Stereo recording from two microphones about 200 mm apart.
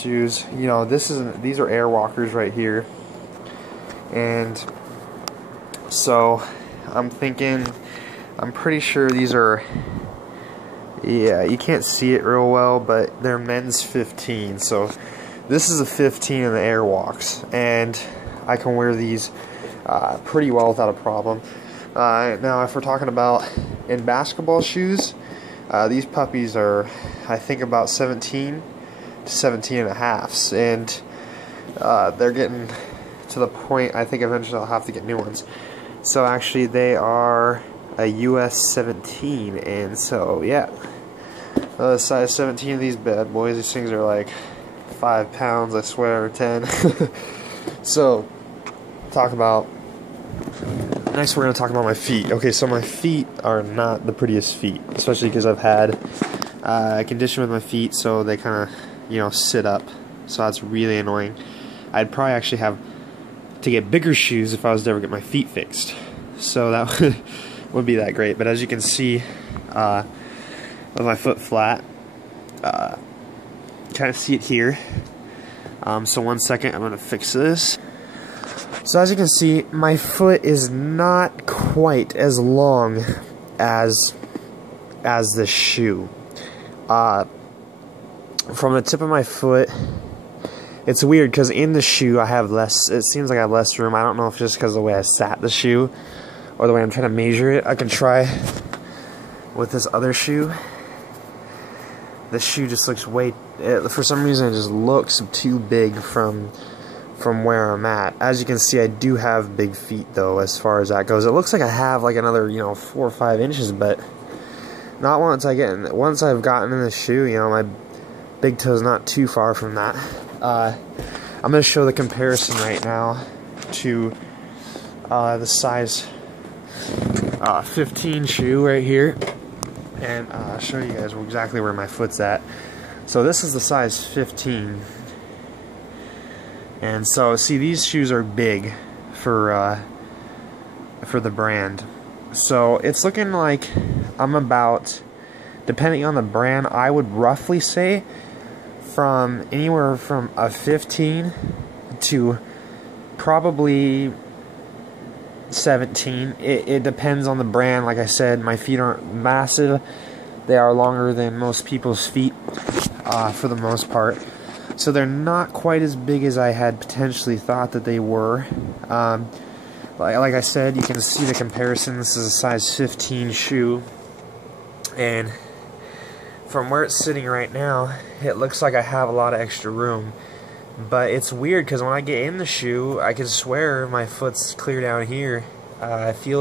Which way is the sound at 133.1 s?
15° right (ahead or behind).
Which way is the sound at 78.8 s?
15° right (ahead or behind).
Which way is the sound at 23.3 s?
5° left (ahead or behind).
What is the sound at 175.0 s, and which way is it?
Speech, 5° right (ahead or behind).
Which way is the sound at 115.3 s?
20° right (ahead or behind).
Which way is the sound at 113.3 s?
20° right (ahead or behind).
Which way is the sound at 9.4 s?
65° right (ahead or behind).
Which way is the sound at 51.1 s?
15° right (ahead or behind).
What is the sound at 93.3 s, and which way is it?
Speech, 10° right (ahead or behind).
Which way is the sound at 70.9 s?
10° left (ahead or behind).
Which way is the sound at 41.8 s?
5° right (ahead or behind).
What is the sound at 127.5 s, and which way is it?
Speech, 10° right (ahead or behind).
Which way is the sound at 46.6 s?
Centre (ahead or behind).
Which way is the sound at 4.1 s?
10° left (ahead or behind).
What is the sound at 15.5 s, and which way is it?
Speech, 15° left (ahead or behind).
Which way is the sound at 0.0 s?
15° left (ahead or behind).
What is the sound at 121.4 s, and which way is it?
Speech, 10° right (ahead or behind).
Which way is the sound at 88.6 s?
Centre (ahead or behind).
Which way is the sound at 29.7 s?
Centre (ahead or behind).